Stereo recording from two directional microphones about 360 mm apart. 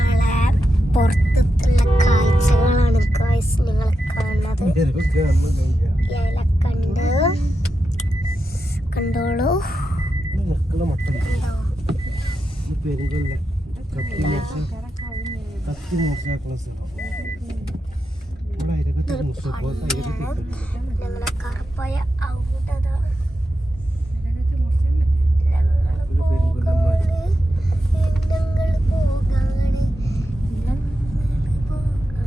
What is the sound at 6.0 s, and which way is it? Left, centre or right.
Vehicle, centre.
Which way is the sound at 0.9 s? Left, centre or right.
Left.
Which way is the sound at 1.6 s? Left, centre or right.
Centre.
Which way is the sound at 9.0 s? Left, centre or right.
Left.